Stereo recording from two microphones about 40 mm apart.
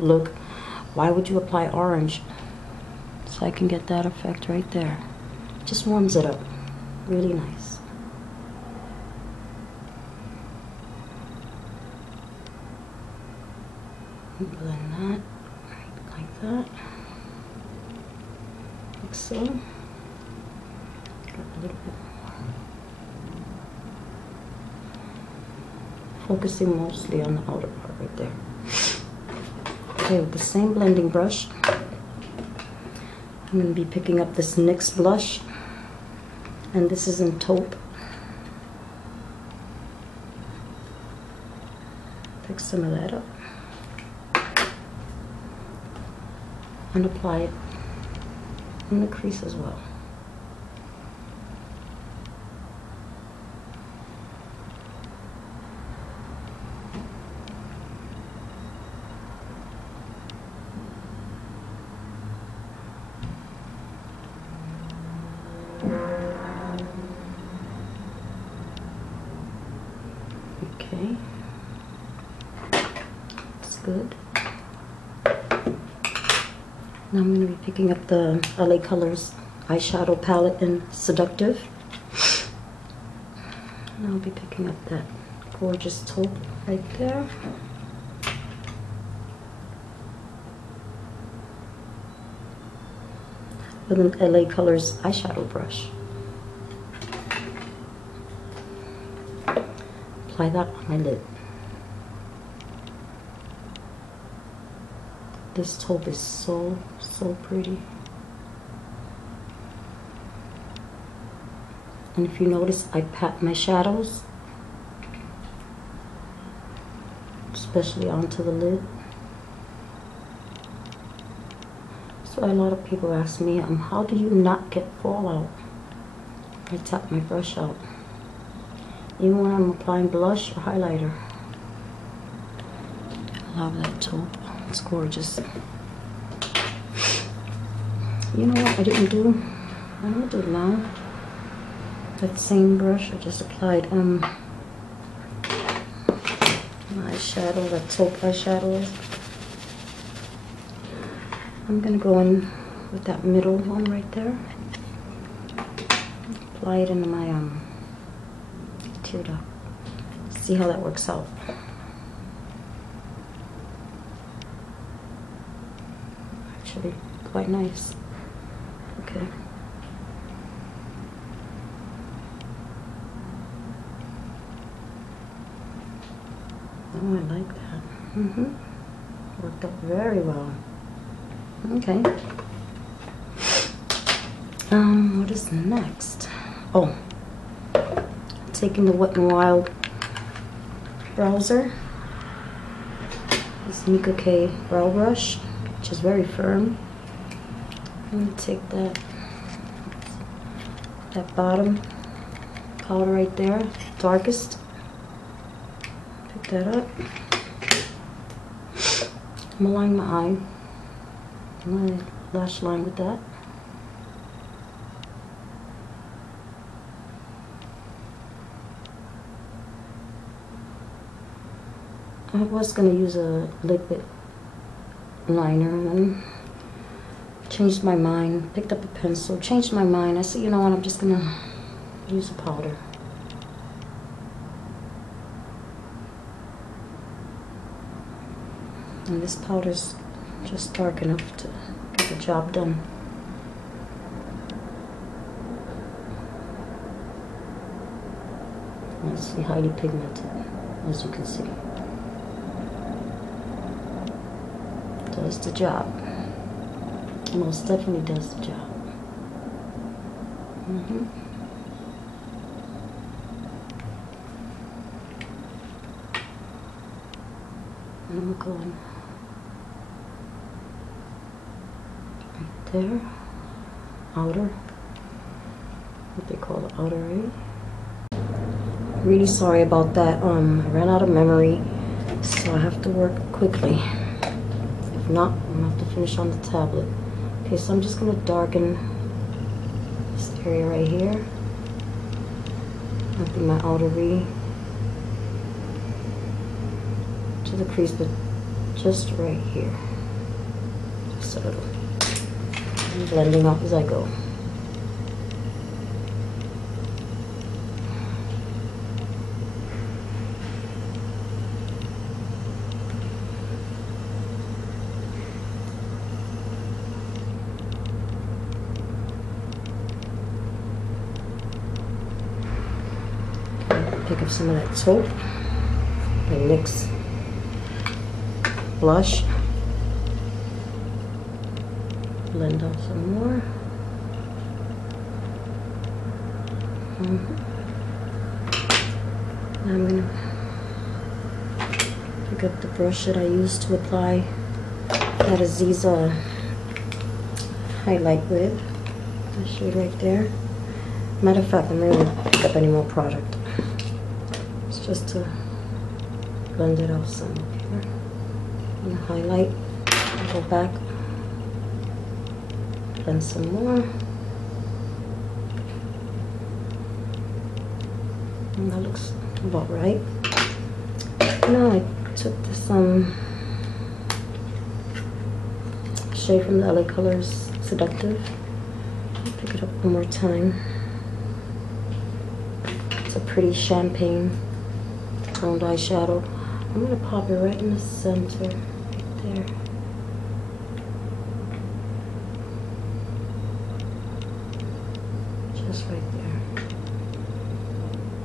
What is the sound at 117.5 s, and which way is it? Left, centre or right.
Speech, left.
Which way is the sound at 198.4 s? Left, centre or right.
Centre.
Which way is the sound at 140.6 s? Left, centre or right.
Centre.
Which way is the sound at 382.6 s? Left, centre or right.
Left.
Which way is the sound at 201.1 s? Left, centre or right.
Left.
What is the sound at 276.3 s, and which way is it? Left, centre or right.
A woman's voice, centre.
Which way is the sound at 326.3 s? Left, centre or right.
Centre.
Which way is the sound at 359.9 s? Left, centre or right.
Centre.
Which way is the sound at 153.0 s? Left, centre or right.
Centre.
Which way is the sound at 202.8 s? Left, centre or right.
Centre.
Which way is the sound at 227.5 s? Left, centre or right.
Centre.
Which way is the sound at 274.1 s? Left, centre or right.
Centre.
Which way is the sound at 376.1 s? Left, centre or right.
Left.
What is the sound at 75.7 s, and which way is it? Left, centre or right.
Dishes, centre.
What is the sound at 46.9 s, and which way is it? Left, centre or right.
A woman's voice, centre.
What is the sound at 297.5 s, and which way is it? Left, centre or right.
Speech, left.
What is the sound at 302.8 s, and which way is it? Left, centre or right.
A woman's voice, centre.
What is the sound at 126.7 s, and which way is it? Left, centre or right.
Speech, centre.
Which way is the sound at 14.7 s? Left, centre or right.
Centre.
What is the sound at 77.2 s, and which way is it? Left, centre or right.
A woman's voice, left.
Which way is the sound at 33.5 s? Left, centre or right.
Centre.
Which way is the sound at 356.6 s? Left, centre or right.
Centre.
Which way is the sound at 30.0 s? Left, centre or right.
Left.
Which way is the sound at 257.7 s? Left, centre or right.
Centre.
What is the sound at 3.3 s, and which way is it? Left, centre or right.
Speech, centre.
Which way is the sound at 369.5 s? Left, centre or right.
Centre.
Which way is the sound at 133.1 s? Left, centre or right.
Left.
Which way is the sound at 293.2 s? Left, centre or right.
Centre.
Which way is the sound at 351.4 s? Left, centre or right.
Centre.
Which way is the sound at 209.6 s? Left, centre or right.
Centre.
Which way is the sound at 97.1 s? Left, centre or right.
Left.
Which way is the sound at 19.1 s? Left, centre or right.
Left.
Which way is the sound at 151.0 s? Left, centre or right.
Left.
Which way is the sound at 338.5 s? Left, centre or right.
Centre.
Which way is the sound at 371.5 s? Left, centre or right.
Left.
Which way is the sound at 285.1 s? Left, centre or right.
Centre.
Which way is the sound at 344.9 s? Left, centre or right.
Centre.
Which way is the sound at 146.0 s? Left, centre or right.
Centre.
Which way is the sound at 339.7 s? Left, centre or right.
Centre.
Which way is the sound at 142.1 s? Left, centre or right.
Left.